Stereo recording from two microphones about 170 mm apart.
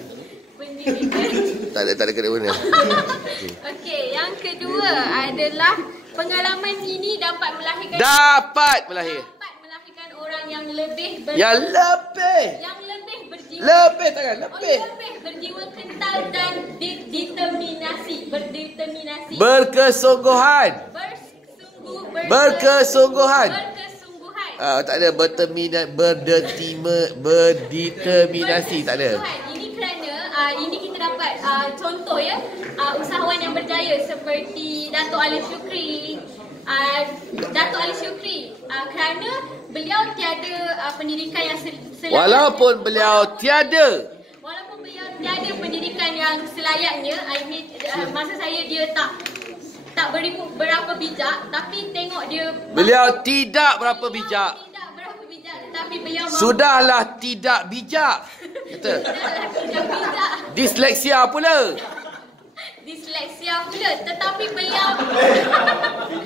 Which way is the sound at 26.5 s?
20° right (ahead or behind).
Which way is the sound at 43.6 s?
10° right (ahead or behind).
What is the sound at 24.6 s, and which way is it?
A man's voice, 15° right (ahead or behind).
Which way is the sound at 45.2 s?
Centre (ahead or behind).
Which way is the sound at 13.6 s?
20° right (ahead or behind).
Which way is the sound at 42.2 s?
25° right (ahead or behind).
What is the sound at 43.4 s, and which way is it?
A woman's voice, 5° left (ahead or behind).